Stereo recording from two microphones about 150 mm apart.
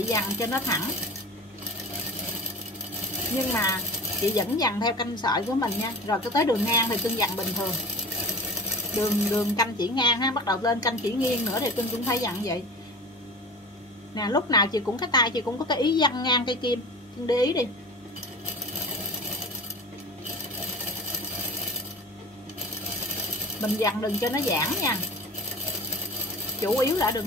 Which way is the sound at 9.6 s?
30° left (ahead or behind).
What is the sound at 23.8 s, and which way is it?
A woman's voice, 20° left (ahead or behind).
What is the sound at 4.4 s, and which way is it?
Speech, 25° left (ahead or behind).